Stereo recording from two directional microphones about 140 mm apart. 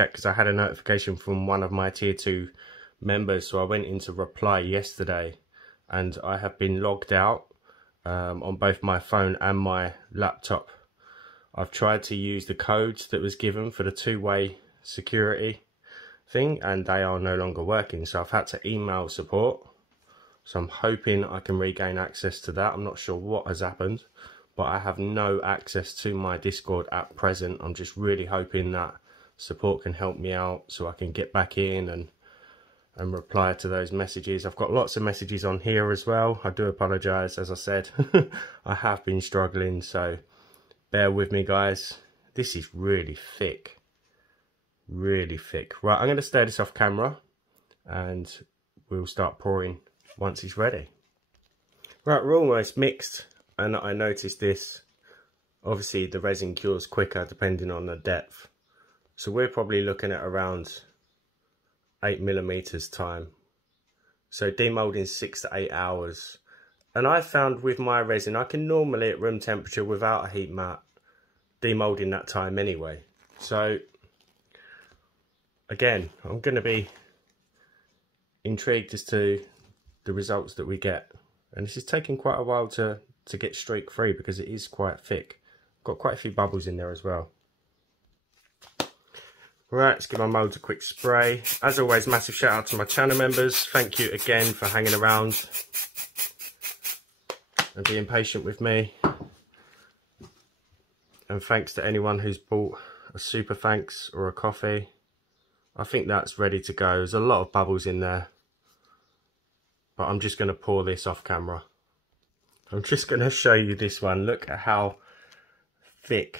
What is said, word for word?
because I had a notification from one of my tier two members, so I went into reply yesterday and I have been logged out um, on both my phone and my laptop. I've tried to use the codes that was given for the two-way security thing and they are no longer working, so I've had to email support. So I'm hoping I can regain access to that. I'm not sure what has happened, but I have no access to my Discord at present. I'm just really hoping that support can help me out so I can get back in and and reply to those messages. I've got lots of messages on here as well. I do apologise, as I said. I have been struggling, so bear with me, guys. This is really thick. Really thick. Right, I'm going to stir this off camera and we'll start pouring once it's ready. Right, we're almost mixed, and I noticed this. Obviously the resin cures quicker depending on the depth. So we're probably looking at around eight millimeters time. So demolding six to eight hours. And I found with my resin, I can normally at room temperature without a heat mat demold in that time anyway. So again, I'm going to be intrigued as to the results that we get. And this is taking quite a while to, to get streak free because it is quite thick. Got quite a few bubbles in there as well. Right, let's give my moulds a quick spray. As always, massive shout out to my channel members. Thank you again for hanging around and being patient with me. And thanks to anyone who's bought a super thanks or a coffee. I think that's ready to go. There's a lot of bubbles in there, but I'm just going to pour this off camera. I'm just going to show you this one. Look at how thick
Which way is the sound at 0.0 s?
25° right (ahead or behind).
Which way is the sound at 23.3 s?
35° right (ahead or behind).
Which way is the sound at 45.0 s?
25° right (ahead or behind).